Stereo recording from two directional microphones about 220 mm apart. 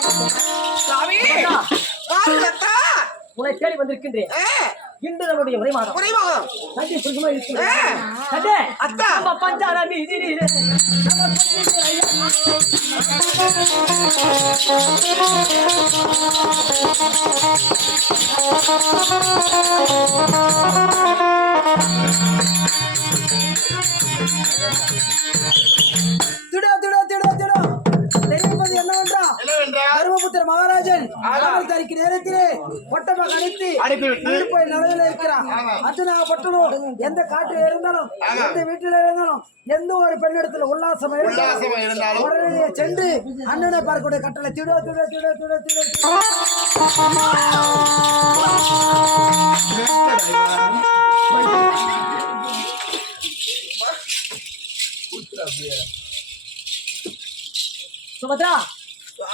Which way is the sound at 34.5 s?
45° left (ahead or behind).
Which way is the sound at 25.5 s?
45° left (ahead or behind).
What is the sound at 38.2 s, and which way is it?
A man's voice, 45° left (ahead or behind).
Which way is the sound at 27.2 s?
10° left (ahead or behind).